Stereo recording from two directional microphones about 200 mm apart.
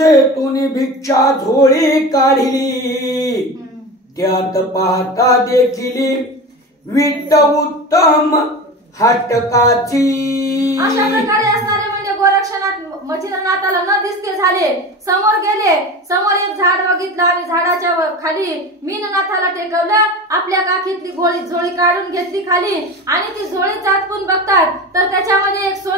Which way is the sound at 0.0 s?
20° left (ahead or behind).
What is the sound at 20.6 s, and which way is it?
A child's voice, 15° right (ahead or behind).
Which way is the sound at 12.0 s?
15° right (ahead or behind).